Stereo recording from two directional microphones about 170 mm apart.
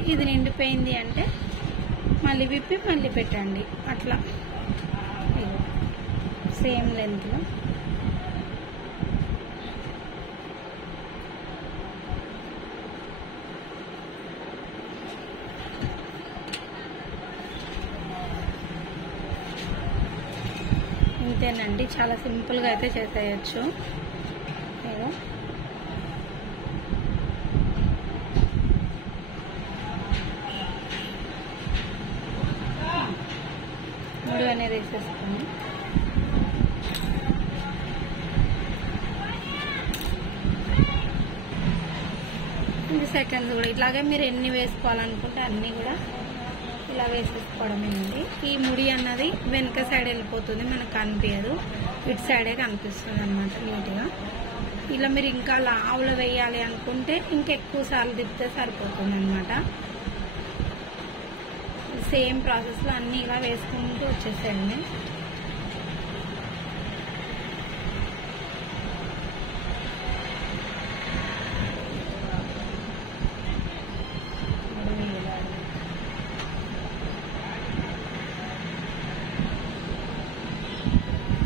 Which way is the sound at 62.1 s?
55° right (ahead or behind).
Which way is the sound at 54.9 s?
65° right (ahead or behind).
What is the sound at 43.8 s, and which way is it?
A woman's voice, 60° right (ahead or behind).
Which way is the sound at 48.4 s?
65° right (ahead or behind).